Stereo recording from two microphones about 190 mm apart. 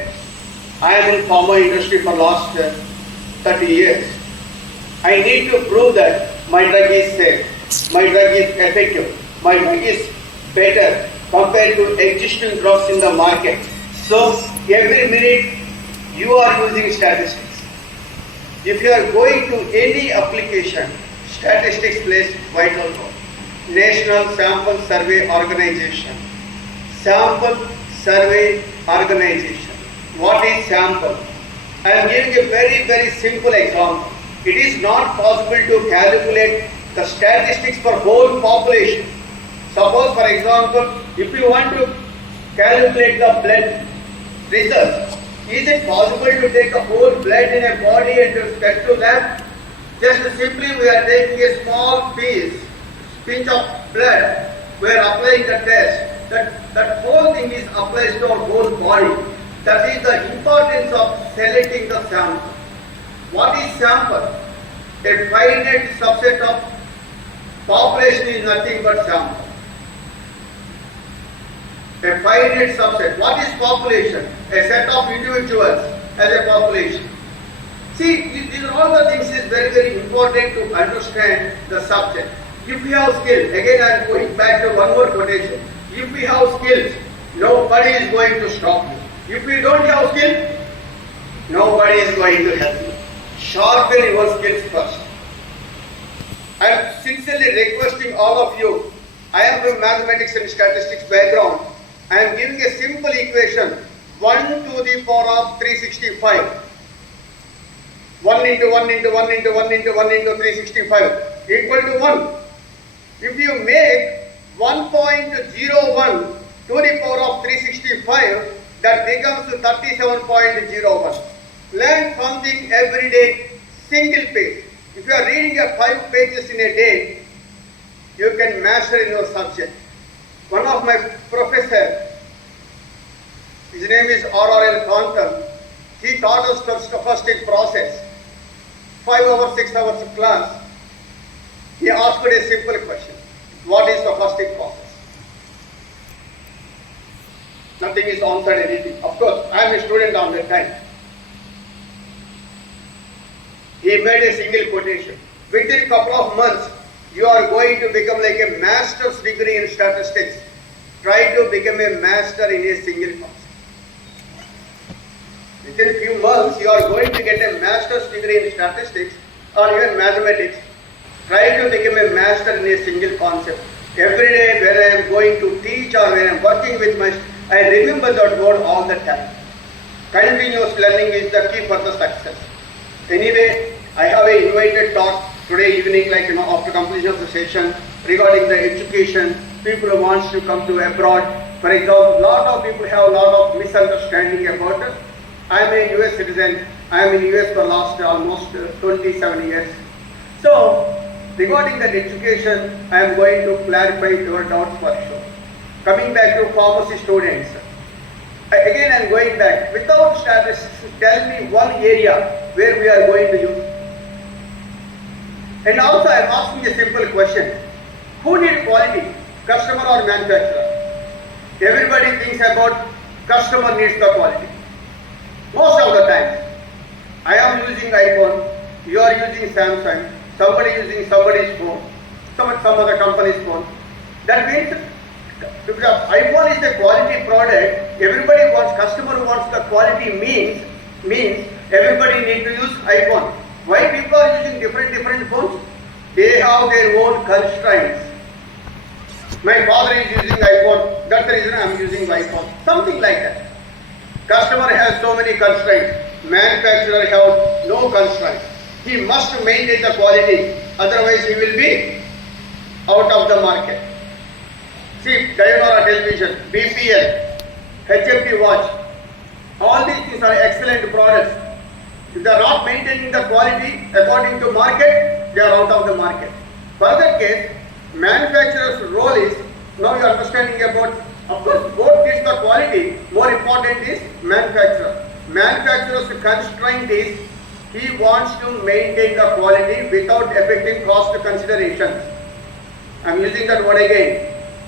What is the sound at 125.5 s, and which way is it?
A man's voice, 65° right (ahead or behind).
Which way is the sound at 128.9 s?
55° right (ahead or behind).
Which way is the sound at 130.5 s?
60° right (ahead or behind).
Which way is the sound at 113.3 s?
65° right (ahead or behind).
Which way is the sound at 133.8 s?
60° right (ahead or behind).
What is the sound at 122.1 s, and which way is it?
A man's voice, 65° right (ahead or behind).